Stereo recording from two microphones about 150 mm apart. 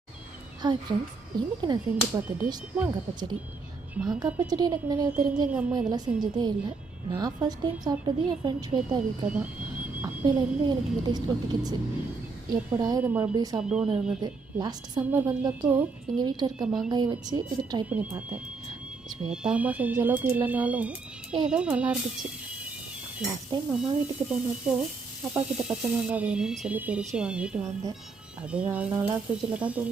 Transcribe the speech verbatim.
Hi friends, இன்றைக்கி நான் செஞ்சு பார்த்த டிஷ் மாங்காய் பச்சடி. மாங்காய் பச்சடி எனக்கு நிறைய தெரிஞ்ச எங்கள் அம்மா இதெல்லாம் செஞ்சதே இல்லை. நான் ஃபஸ்ட் டைம் சாப்பிட்டது என் ஃப்ரெண்ட் ஸ்வேதா வீட்டில் தான். அப்போலேருந்து எனக்கு இந்த டேஸ்ட் ஒட்டிக்கிச்சு. எப்படா இதை மறுபடியும் சாப்பிடுவோன்னு இருந்தது. லாஸ்ட் சம்மர் வந்தப்போ எங்கள் வீட்டில் இருக்க மாங்காயை வச்சு இது ட்ரை பண்ணி பார்த்தேன். ஸ்வேதா அம்மா செஞ்ச அளவுக்கு இல்லைனாலும் ஏதோ நல்லா இருந்துச்சு. லாஸ்ட் டைம் அம்மா வீட்டுக்கு போனப்போ அப்பா கிட்ட பச்சை மாங்காய் வேணும்னு சொல்லி பிரித்து வாங்கிட்டு வந்தேன். அது நாலு நாளாக ஃப்ரிட்ஜில் தான் தூங்கி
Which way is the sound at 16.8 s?
25° right (ahead or behind).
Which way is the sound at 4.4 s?
25° right (ahead or behind).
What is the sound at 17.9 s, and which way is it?
Speech, 10° right (ahead or behind).